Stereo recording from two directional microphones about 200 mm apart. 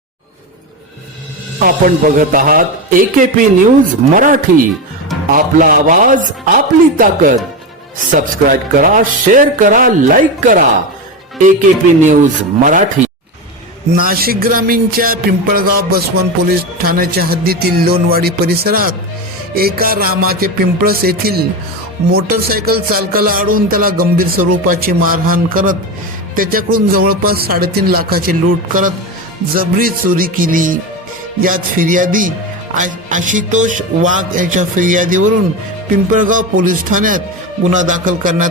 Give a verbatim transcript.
आपण बघत आहात एकेपी न्यूज मराठी, आपला आवाज आपली ताकद. सबस्क्राइब करा, शेअर करा, लाईक करा. AKP news Marathi. Nashik ग्रामीणच्या Pimpalgaon Baswant police ठाण्याच्या हद्दीतील लोणवाडी परिसरात एका रामाचे पिंपळस येथील मोटरसायकल चालकाला अडवून त्याला गंभीर स्वरूपाची मारहाण करत त्याच्याकडून जवळपास साडेतीन लाखाची लूट करत जबरी चोरी केली. यात फिर्यादी आशुतोष वाघ यांच्या फिर्यादीवरून पिंपळगाव पोलीस ठाण्यात गुन्हा दाखल करण्यात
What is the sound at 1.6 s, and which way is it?
Speech, 45° right (ahead or behind).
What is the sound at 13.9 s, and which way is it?
Speech, 45° right (ahead or behind).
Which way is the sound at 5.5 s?
45° right (ahead or behind).